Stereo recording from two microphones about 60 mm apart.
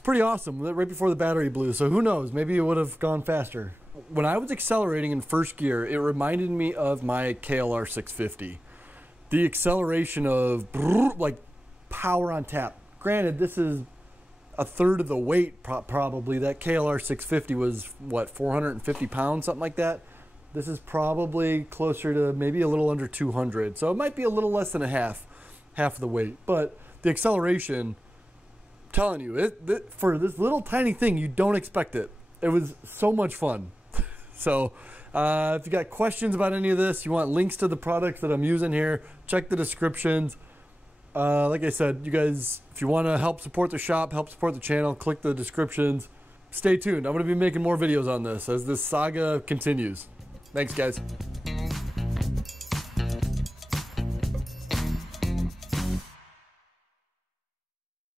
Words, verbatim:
Pretty awesome, right before the battery blew, so who knows, maybe it would have gone faster. When I was accelerating in first gear, it reminded me of my K L R six fifty. The acceleration of, like, power on tap. Granted, this is a third of the weight pro probably. That K L R six fifty was, what, four hundred fifty pounds, something like that? This is probably closer to maybe a little under two hundred, so it might be a little less than a half, half of the weight, but the acceleration, I'm telling you, it, it, for this little tiny thing, you don't expect it. It was so much fun. So uh, if you got questions about any of this, you want links to the products that I'm using here, check the descriptions. Uh, like I said, you guys, if you want to help support the shop, help support the channel, click the descriptions. Stay tuned. I'm going to be making more videos on this as this saga continues. Thanks, guys.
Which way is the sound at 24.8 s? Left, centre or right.
Right.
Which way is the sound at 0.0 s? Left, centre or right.
Right.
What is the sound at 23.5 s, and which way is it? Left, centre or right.
Speech, right.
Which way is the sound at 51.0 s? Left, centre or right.
Centre.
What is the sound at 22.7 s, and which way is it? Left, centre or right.
Speech, right.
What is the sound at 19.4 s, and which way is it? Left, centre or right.
Speech, right.